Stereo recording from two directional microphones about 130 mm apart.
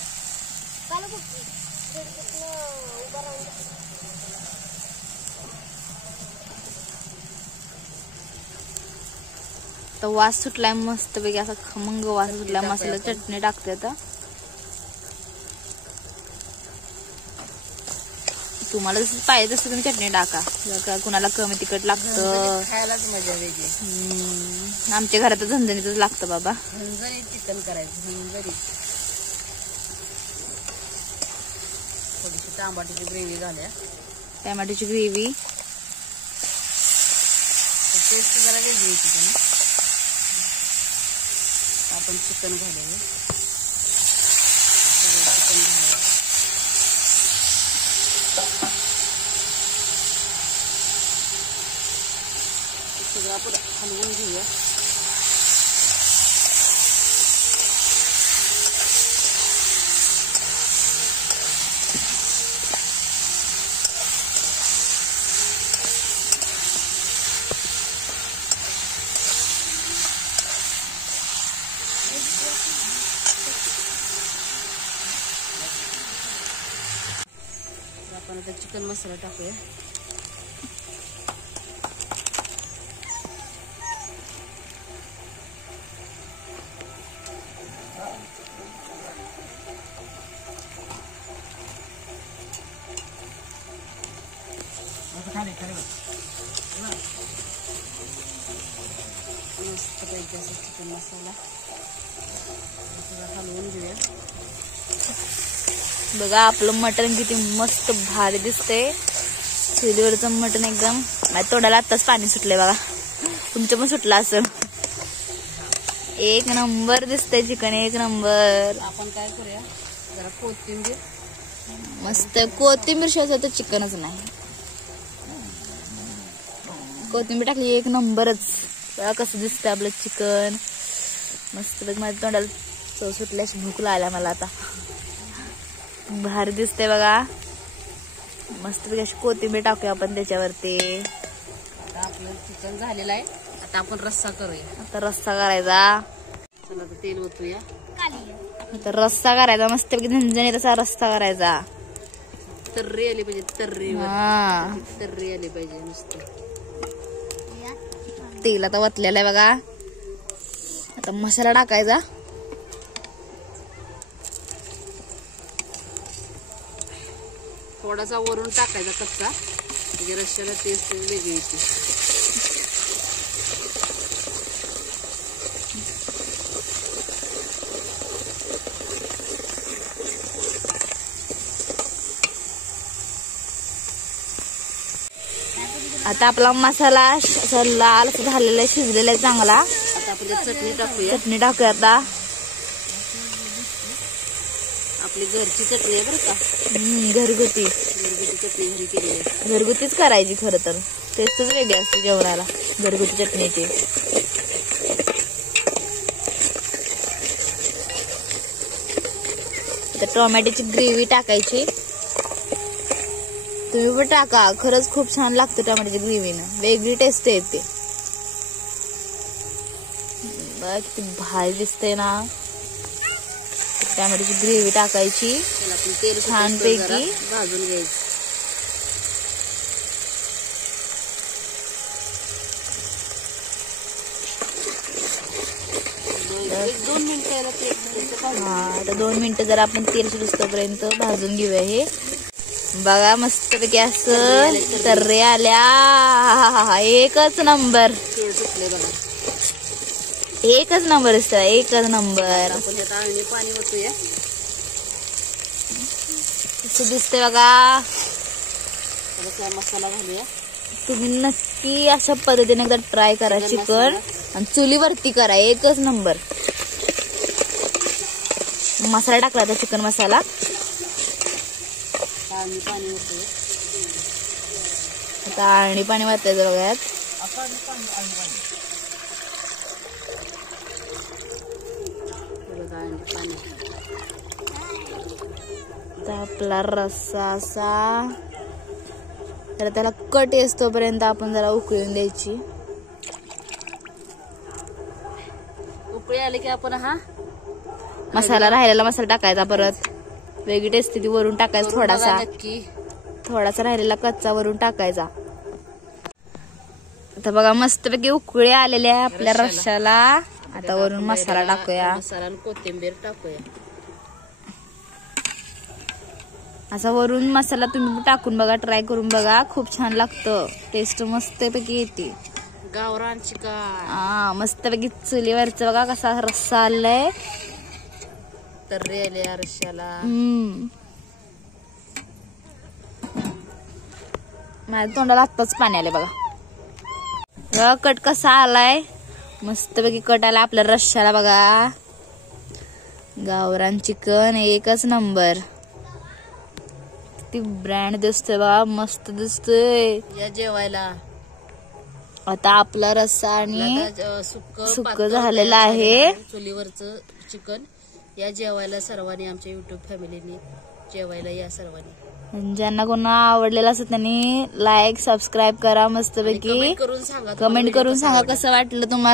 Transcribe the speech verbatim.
Kalau bukti, no, barang. तर वास सुटलाय मस्त पैकी असा खमंग वास सुटलाय मसाला चटणी टाकते आता तुम्हाला जसं पाहिजे तसं तुम्ही चटणी टाका जर कुणाला कमी तिखट लागतं खायलाच मजा वेगळी हम्म आमच्या घरात झणझणीतच लागतं बाबा झणझणीत चिकन करायचं झणझणीत थोडीशी टमाट्याची ग्रेव्ही झाल्या टमाट्याची ग्रेव्ही टेस्ट जरा वेगळी येते ना आपण चिकन घालायचं चिकन घालायचं सगळं आपण हलवून घेऊया आपण आता चिकन मसाला टाकूया मस्त पैकी असं चिकन मसाला हलवून घेऊया बघा आपलं मटण किती मस्त भारी दिसतंय चुलीवरचं मटण एकदम माझ्या तोंडाला आत्ताच पाणी सुटलंय बघा तुमचं पण सुटलं असं एक नंबर दिसतंय चिकन एक नंबर आपण काय करूया जरा कोथिंबीर मस्त कोथिंबीर शिवाय तर चिकनच नाही कोथिंबीर टाकली एक नंबरच बघा कसं दिसतंय आपलं चिकन मस्त बघ माझ्या तोंडाला चव सुटल्याशी भूक लागल्या मला आता भारी दिसतंय बघा मस्त पैकी अशी कोथिंबीर टाकूया आपण त्याच्यावरती आता आपलं चिकन झालेलं आहे आता आपण रस्सा करूया आता रस्सा करायचा चला आता तेल ओतूया आता रस्सा करायचा मस्त पैकी झणझणीत असा रस्सा करायचा तर्री आली पाहिजे तर्री हा तर्री आली पाहिजे नुसतं तेल आता वतलेलं आहे बघा आता मसाला टाकायचा थोडासा वरून टाकायचा कच्चा म्हणजे रश्श्याला टेस्ट वेगळी येते आता आपला मसाला असं लाल झालेला आहे, शिजलेला आहे चांगला. आता आपण चटणी टाकूया. चटणी टाकूया आता. आपली घरची चटणी आहे बरं का. हम्म घरगुती घरगुती चटणी घरी केली आहे. घरगुतीच करायची खरं तर, टेस्टच वेगळी असते जेवणाला घरगुती चटणीची. टोमॅटोची ग्रेव्ही टाकायची. तुम्ही पण टाका, खरंच खूप छान लागतं टोमॅटोची ग्रेव्हीनं, वेगळी टेस्ट येते. बघ किती भारी दिसते ना. टोमॅटोची ग्रेव्ही टाकायची छान पैकी भाजून घ्यायची. दोन मिनिटं हा आता दोन मिनिटं जर आपण तेल सुटूपर्यंत भाजून घेऊया. हे बघा मस्तपैकी असं तर्रे आल्या. एकच नंबर एकच नंबर असतं एकच नंबर. पाणी ओतूया. कसं दिसतंय बघा. मसाला घालूया. तुम्ही नक्की अशा पद्धतीने एकदा ट्राय करा चिकन, आणि चुलीवरती करा, एकच नंबर. मसाला टाकला आता चिकन मसाला. आता आळणी पाणी वाटायचं बघा. आपला रस्सा असा तर त्याला कट येतोपर्यंत आपण जरा उकळून द्यायची. उकळी आले की आपण हा मसाला राहिलेला मसाला टाकायचा. परत वेगळी टेस्ट ती वरून टाकायचा. थोडासा थोडासा राहिलेला कच्चा वरून टाकायचा. आता बघा मस्तपैकी उकळी आलेली आहे आपल्या रश्श्याला. आता वरून मसाला टाकूया. मसाला आणि कोथिंबीर टाकूया. असा वरून मसाला तुम्ही टाकून बघा, ट्राय करून बघा, खूप छान लागतं. टेस्ट मस्तपैकी येते. गावरान चिकन हा मस्तपैकी चुलीवरचं बघा कसा रस्सा आलाय. तर्रे आल्या रश्श्याला. हम्म माझ्या तोंडाला आत्ताच पाणी आले बघा. बघा कट कसा आलाय. मस्तपैकी कट आला आपल्या रश्श्याला बघा. गावरान चिकन एकच नंबर. ती ब्रँड दिसतोय बघा, मस्त दिसतोय. या जेवायला. आता आपला रस्सा आणि सुक्क झालेला आहे. चुलीवरचं चिकन. या जेवायला सर्वांनी, आमच्या युट्यूब फॅमिलीने जेवायला या सर्वांनी. ज्यांना कोणा आवडलेला असं त्यांनी लाईक सबस्क्राईब करा. मस्तपैकी कमेंट करून सांगा कसं वाटलं तुम्हाला.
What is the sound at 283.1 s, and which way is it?
Speech, 35° right (ahead or behind).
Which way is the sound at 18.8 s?
15° right (ahead or behind).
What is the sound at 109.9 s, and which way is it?
Speech, 10° right (ahead or behind).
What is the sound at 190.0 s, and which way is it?
Speech, 80° right.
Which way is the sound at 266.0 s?
25° right (ahead or behind).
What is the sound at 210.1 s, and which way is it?
Speech, 15° right (ahead or behind).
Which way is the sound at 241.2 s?
5° right (ahead or behind).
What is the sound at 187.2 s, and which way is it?
Speech, 40° right (ahead or behind).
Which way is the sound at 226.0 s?
80° right.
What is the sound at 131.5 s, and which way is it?
Speech, 15° right (ahead or behind).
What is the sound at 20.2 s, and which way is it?
Speech, 30° right (ahead or behind).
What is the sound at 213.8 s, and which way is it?
Speech, 25° right (ahead or behind).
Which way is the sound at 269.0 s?
15° right (ahead or behind).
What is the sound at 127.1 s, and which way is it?
Speech, 45° right (ahead or behind).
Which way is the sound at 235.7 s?
35° right (ahead or behind).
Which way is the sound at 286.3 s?
15° right (ahead or behind).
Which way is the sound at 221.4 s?
10° right (ahead or behind).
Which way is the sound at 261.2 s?
15° right (ahead or behind).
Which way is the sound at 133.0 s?
25° right (ahead or behind).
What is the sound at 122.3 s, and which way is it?
Speech, 35° right (ahead or behind).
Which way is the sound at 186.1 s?
15° right (ahead or behind).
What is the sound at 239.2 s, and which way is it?
Speech, 10° right (ahead or behind).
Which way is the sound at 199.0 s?
25° right (ahead or behind).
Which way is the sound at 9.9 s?
15° right (ahead or behind).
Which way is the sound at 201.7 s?
45° right (ahead or behind).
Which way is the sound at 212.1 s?
25° right (ahead or behind).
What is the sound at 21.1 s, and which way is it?
Speech, 15° right (ahead or behind).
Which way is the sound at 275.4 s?
25° right (ahead or behind).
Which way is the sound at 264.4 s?
30° right (ahead or behind).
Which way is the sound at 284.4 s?
30° right (ahead or behind).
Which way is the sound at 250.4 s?
15° right (ahead or behind).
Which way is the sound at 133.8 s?
10° right (ahead or behind).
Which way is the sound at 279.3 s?
30° right (ahead or behind).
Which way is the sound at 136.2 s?
15° right (ahead or behind).